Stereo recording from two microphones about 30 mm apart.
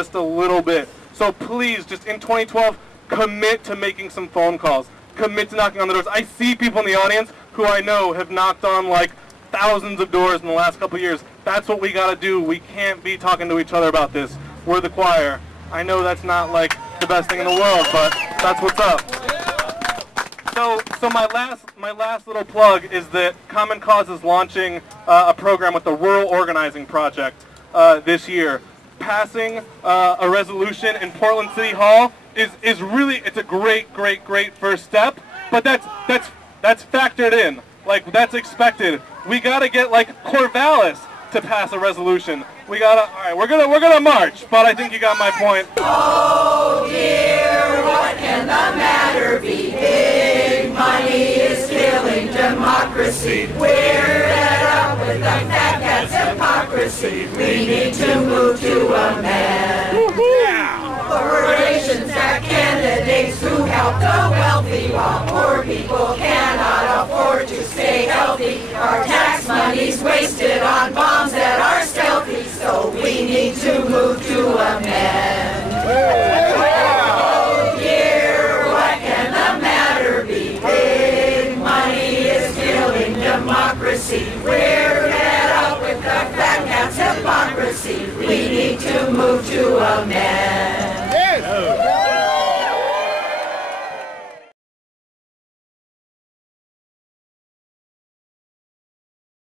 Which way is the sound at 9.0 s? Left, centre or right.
Centre.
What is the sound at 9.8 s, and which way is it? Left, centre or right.
Speech, centre.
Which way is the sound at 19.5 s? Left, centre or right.
Left.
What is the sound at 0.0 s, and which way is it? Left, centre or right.
A man's voice, centre.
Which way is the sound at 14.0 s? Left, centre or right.
Centre.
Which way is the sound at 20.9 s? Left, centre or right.
Centre.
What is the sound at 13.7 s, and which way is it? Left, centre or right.
Speech, centre.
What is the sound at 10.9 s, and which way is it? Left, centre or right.
Speech, centre.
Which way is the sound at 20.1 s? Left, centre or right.
Left.